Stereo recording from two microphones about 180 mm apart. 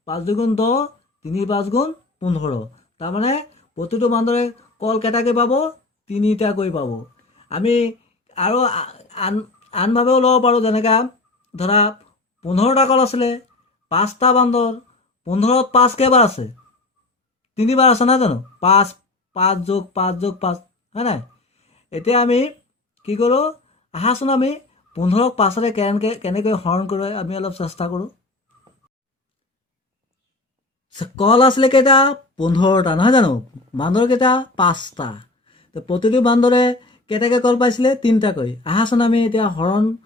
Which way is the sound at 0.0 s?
35° left (ahead or behind).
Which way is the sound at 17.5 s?
35° left (ahead or behind).